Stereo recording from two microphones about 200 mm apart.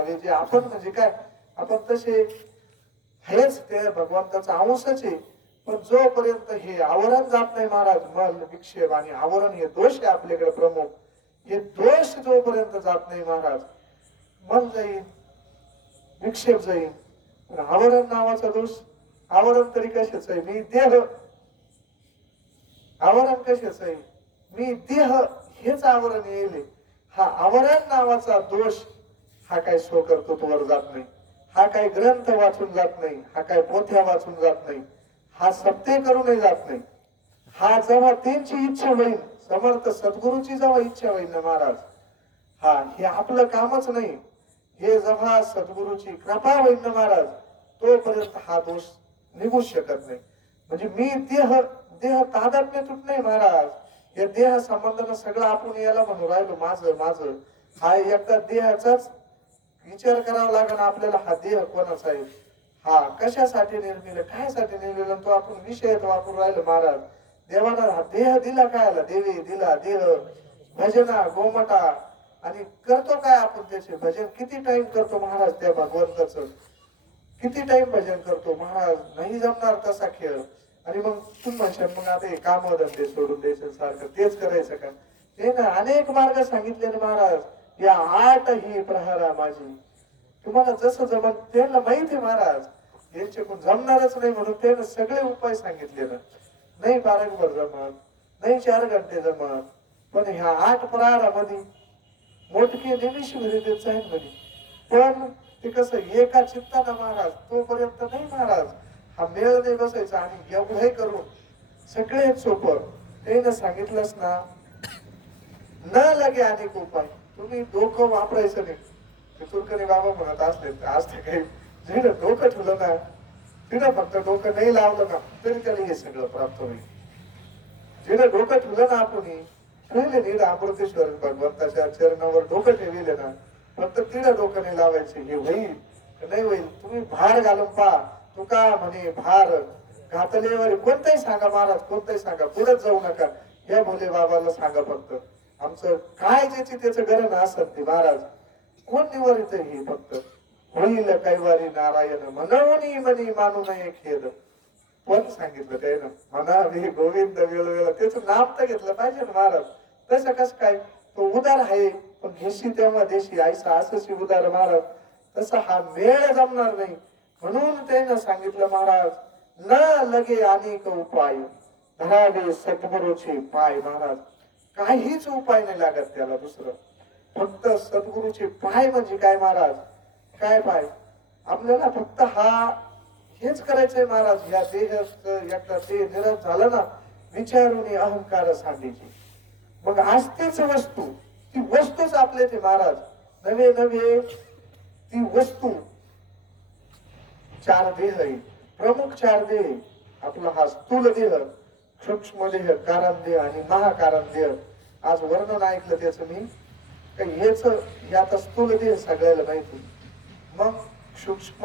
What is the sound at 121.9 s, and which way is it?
Speech, 40° right (ahead or behind).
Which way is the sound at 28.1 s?
Centre (ahead or behind).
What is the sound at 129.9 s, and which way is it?
Speech, 35° right (ahead or behind).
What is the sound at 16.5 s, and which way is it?
Speech, 40° right (ahead or behind).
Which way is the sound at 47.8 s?
35° right (ahead or behind).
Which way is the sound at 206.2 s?
35° right (ahead or behind).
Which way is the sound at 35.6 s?
35° right (ahead or behind).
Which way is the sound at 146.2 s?
Centre (ahead or behind).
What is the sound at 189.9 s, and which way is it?
A man's voice, 40° right (ahead or behind).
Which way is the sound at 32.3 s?
40° right (ahead or behind).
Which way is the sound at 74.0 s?
40° right (ahead or behind).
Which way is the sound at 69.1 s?
40° right (ahead or behind).